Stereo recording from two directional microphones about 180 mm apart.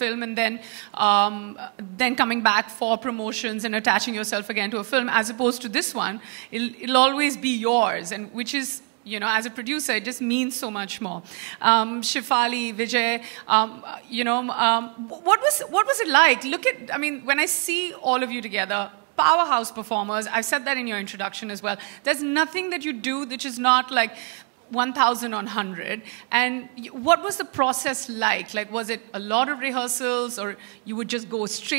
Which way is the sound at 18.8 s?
25° right (ahead or behind).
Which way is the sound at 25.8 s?
5° left (ahead or behind).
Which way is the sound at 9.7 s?
Centre (ahead or behind).